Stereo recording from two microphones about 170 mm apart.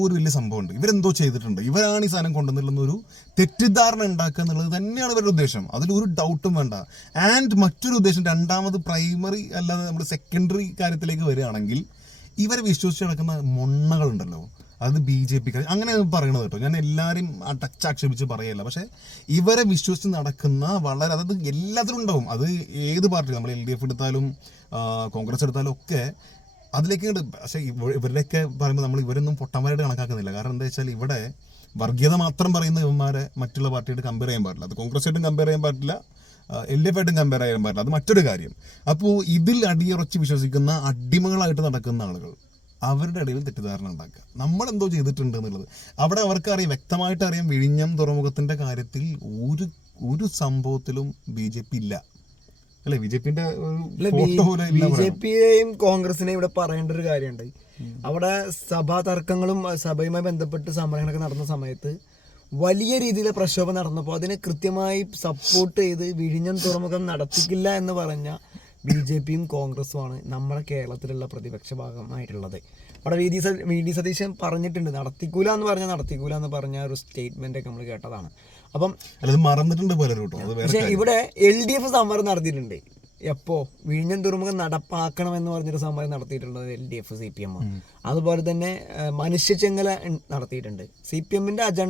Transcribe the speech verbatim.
ഒരു വലിയ സംഭവമുണ്ട്, ഇവരെന്തോ ചെയ്തിട്ടുണ്ട്, ഇവരാണ് ഈ സാധനം കൊണ്ടുവന്നില്ലെന്നൊരു തെറ്റിദ്ധാരണ ഉണ്ടാക്കുക എന്നുള്ളത് തന്നെയാണ് ഇവരുടെ ഉദ്ദേശം. അതിലൊരു ഡൗട്ടും വേണ്ട. ആൻഡ് മറ്റൊരു ഉദ്ദേശം, രണ്ടാമത് പ്രൈമറി അല്ലാതെ നമ്മൾ സെക്കൻഡറി കാര്യത്തിലേക്ക് വരികയാണെങ്കിൽ ഇവരെ വിശ്വസിച്ച് നടക്കുന്ന മൊണ്ണകളുണ്ടല്ലോ, അത് ബി ജെ പിക്കാർ അങ്ങനെ പറയണത് കേട്ടോ. ഞാൻ എല്ലാവരെയും ടച്ചാക്ഷേപിച്ച് പറയല്ല, പക്ഷേ ഇവരെ വിശ്വസിച്ച് നടക്കുന്ന വളരെ, അതായത് എല്ലാത്തിലും ഉണ്ടാവും. അത് ഏത് പാർട്ടി, നമ്മൾ എൽ ഡി എഫ് എടുത്താലും കോൺഗ്രസ് എടുത്താലും ഒക്കെ അതിലേക്ക് ഉണ്ട്. പക്ഷേ ഇവരുടെയൊക്കെ പറയുമ്പോൾ നമ്മൾ ഇവരൊന്നും പൊട്ടന്മാരായിട്ട് കണക്കാക്കുന്നില്ല. കാരണം എന്താ വെച്ചാൽ ഇവിടെ വർഗീയത മാത്രം പറയുന്ന ഇവന്മാരെ മറ്റുള്ള പാർട്ടിയായിട്ട് കമ്പയർ ചെയ്യാൻ പാടില്ല. അത് കോൺഗ്രസ് ആയിട്ടും കമ്പയർ ചെയ്യാൻ പാടില്ല, എൽ ഡി എഫ് ആയിട്ടും കമ്പയർ ചെയ്യാൻ പാടില്ല. അത് മറ്റൊരു കാര്യം. അപ്പോൾ ഇതിൽ അടിയുറച്ച് വിശ്വസിക്കുന്ന അടിമകളായിട്ട് നടക്കുന്ന ആളുകൾ, അവരുടെ ഇടയിൽ തെറ്റിദ്ധാരണ ഉണ്ടാക്കുക, നമ്മളെന്തോ ചെയ്തിട്ടുണ്ട് എന്നുള്ളത്. അവിടെ അവർക്കറിയാം, വ്യക്തമായിട്ട് അറിയാം, വിഴിഞ്ഞം തുറമുഖത്തിൻ്റെ കാര്യത്തിൽ ഒരു ഒരു സംഭവത്തിലും ബി ജെ പി ഇല്ല, അല്ലെ? ബി ജെ പിന്റെ ബി ജെ പിയെയും കോൺഗ്രസിനെയും ഇവിടെ പറയേണ്ട ഒരു കാര്യമുണ്ട്. അവിടെ സഭാ തർക്കങ്ങളും സഭയുമായി ബന്ധപ്പെട്ട് സമരങ്ങളൊക്കെ നടന്ന സമയത്ത് വലിയ രീതിയിലെ പ്രക്ഷോഭം നടന്നപ്പോൾ അതിനെ കൃത്യമായി സപ്പോർട്ട് ചെയ്ത് വിഴിഞ്ഞം തുറമുഖം നടത്തിക്കില്ല എന്ന് പറഞ്ഞ ബി ജെ പിയും കോൺഗ്രസുമാണ് നമ്മുടെ കേരളത്തിലുള്ള പ്രതിപക്ഷ ഭാഗമായിട്ടുള്ളത്. അവിടെ V D V D Satheesan പറഞ്ഞിട്ടുണ്ട്, നടത്തിക്കൂല എന്ന് പറഞ്ഞാൽ നടത്തിക്കൂല എന്ന് പറഞ്ഞ ഒരു സ്റ്റേറ്റ്മെന്റ് ഒക്കെ നമ്മൾ കേട്ടതാണ്. അപ്പം മറന്നിട്ടുണ്ട് പലരും. പക്ഷെ ഇവിടെ എൽ ഡി എഫ് സമരം നടത്തിയിട്ടുണ്ട്. എപ്പോ വിഴിഞ്ഞം തുറമുഖം നടപ്പാക്കണം എന്ന് പറഞ്ഞൊരു സമരം നടത്തിയിട്ടുള്ളത് L D F C P M. അതുപോലെ തന്നെ മനുഷ്യച്ചെങ്കല നടത്തിയിട്ടുണ്ട്. സി പി എമ്മിന്റെ അജണ്ട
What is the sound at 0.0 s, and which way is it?
A man's voice, 20° left (ahead or behind).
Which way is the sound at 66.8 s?
5° right (ahead or behind).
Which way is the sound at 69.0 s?
10° right (ahead or behind).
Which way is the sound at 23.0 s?
20° left (ahead or behind).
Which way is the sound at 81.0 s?
10° right (ahead or behind).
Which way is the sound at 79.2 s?
20° left (ahead or behind).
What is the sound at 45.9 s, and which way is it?
A man's voice, 25° left (ahead or behind).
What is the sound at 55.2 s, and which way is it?
A man's voice, 10° right (ahead or behind).